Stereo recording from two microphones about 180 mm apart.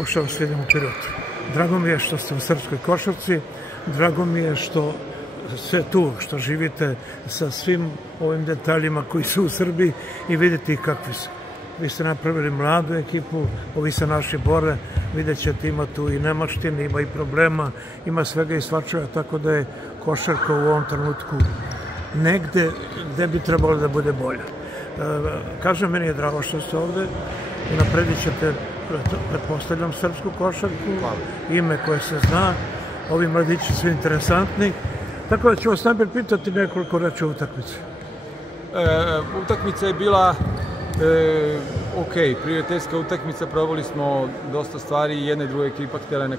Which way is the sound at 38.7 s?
Centre (ahead or behind).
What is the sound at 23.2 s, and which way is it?
A man's voice, 20° right (ahead or behind).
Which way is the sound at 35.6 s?
15° right (ahead or behind).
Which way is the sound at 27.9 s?
10° left (ahead or behind).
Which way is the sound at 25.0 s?
5° left (ahead or behind).